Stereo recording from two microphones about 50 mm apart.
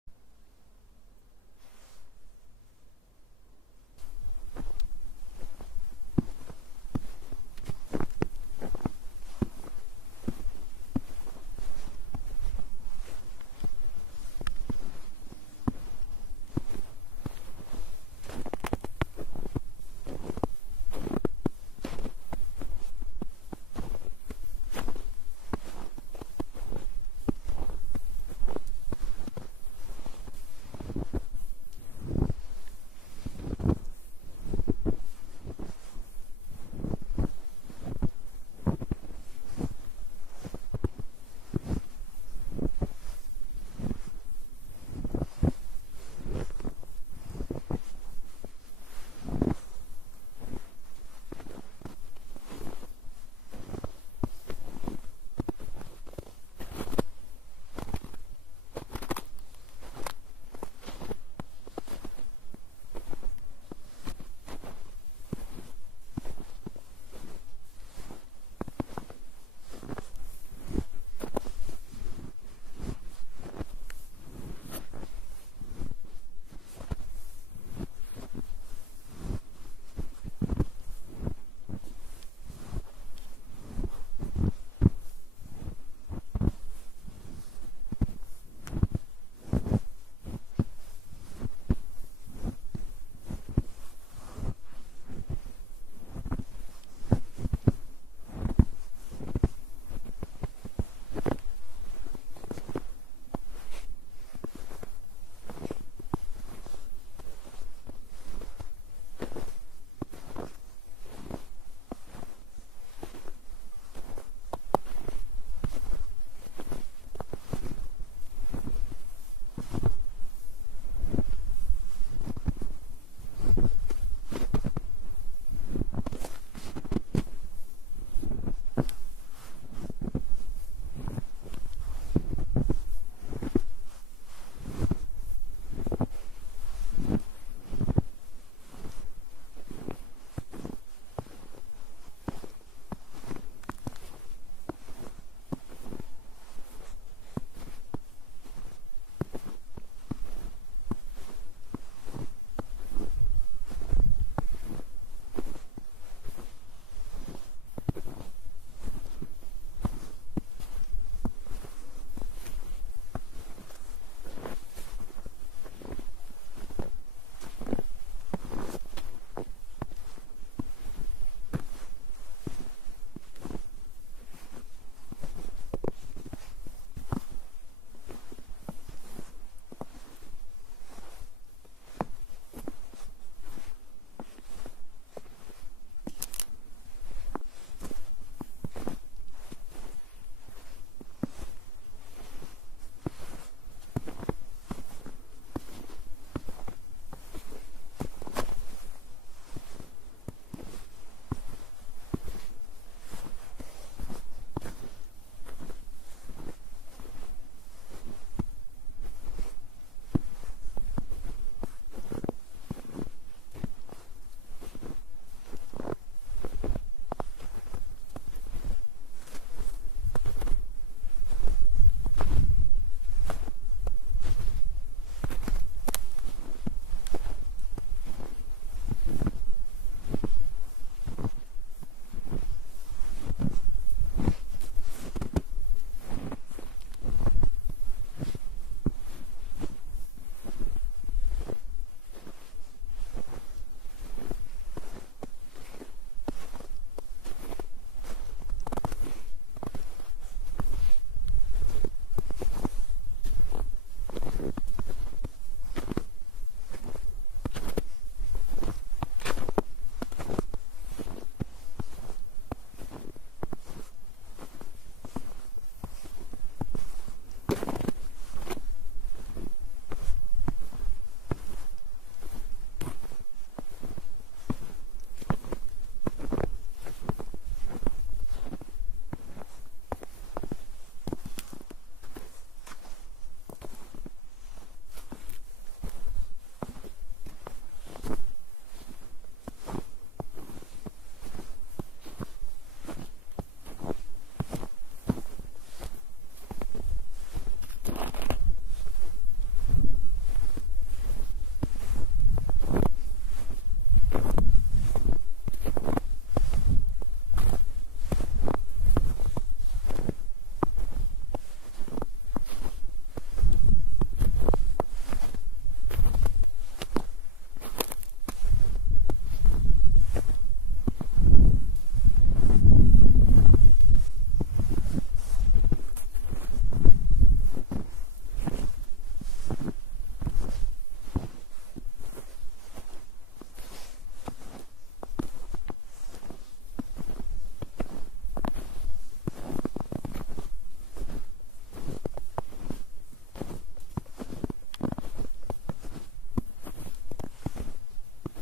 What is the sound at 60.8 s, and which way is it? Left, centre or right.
Walk, left.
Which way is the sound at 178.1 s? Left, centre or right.
Centre.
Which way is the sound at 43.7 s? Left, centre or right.
Centre.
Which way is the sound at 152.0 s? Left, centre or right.
Centre.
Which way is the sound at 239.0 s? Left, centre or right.
Centre.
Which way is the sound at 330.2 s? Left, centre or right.
Right.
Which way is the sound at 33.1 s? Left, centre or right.
Centre.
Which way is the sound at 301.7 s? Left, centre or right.
Centre.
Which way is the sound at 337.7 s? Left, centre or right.
Centre.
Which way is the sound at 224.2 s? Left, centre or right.
Centre.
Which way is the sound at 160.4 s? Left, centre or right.
Left.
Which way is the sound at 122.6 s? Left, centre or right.
Centre.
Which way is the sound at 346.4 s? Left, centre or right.
Left.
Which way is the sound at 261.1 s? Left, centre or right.
Centre.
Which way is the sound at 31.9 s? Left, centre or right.
Left.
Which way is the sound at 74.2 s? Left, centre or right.
Centre.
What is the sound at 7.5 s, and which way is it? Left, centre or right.
Walk, centre.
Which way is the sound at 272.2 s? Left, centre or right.
Centre.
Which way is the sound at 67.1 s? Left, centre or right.
Centre.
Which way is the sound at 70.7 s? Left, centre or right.
Left.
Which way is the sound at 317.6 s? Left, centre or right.
Right.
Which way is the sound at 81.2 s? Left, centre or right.
Centre.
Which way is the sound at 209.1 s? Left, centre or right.
Centre.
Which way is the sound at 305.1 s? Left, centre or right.
Right.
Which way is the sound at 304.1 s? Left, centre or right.
Right.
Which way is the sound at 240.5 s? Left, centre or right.
Left.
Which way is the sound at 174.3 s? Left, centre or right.
Centre.